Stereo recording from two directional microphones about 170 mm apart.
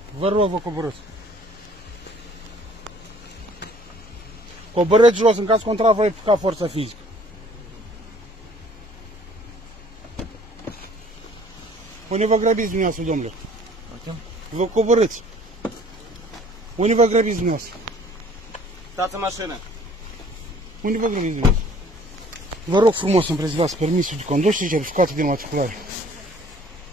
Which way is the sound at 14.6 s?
40° right (ahead or behind).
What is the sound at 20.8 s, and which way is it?
Speech, 50° right (ahead or behind).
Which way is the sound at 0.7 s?
15° right (ahead or behind).